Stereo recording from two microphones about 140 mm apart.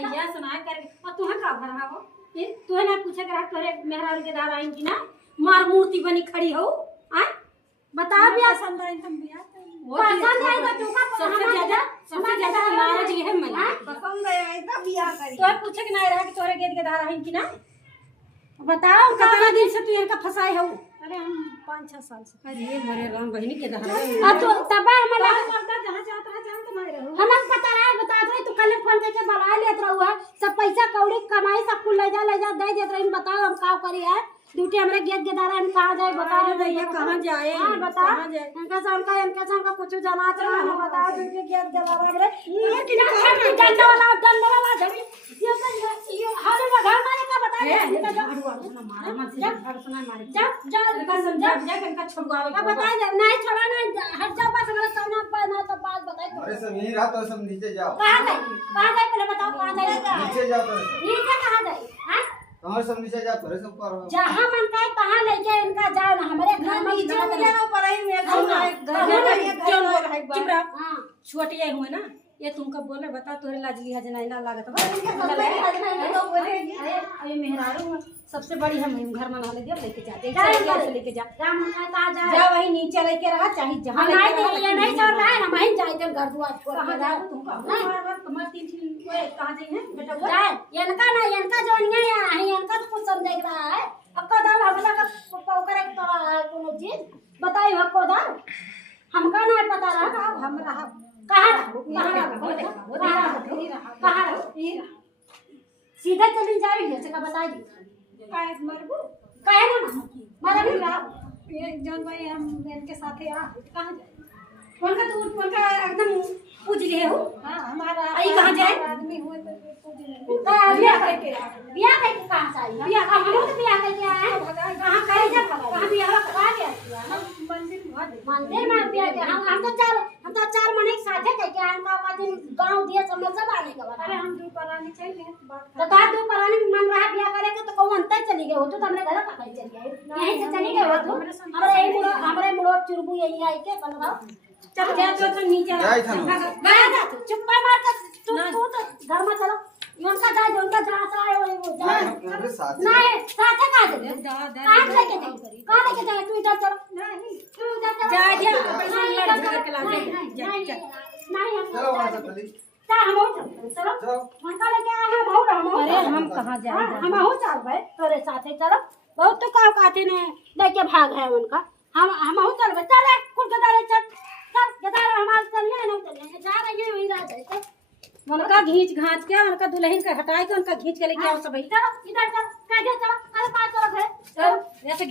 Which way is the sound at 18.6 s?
70° right (ahead or behind).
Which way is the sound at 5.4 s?
10° right (ahead or behind).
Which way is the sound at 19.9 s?
25° left (ahead or behind).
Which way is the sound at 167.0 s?
5° right (ahead or behind).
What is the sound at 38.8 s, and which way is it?
Speech, 30° right (ahead or behind).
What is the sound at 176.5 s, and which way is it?
Speech, 85° right.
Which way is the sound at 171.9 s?
30° right (ahead or behind).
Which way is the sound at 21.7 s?
10° right (ahead or behind).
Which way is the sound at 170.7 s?
10° right (ahead or behind).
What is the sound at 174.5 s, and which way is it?
Child singing, 10° right (ahead or behind).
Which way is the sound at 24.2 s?
Centre (ahead or behind).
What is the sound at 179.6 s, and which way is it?
Speech, 45° left (ahead or behind).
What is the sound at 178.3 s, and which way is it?
A woman's voice, 90° left.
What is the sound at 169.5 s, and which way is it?
Speech, 75° right (ahead or behind).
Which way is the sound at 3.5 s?
10° left (ahead or behind).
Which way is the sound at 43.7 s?
30° right (ahead or behind).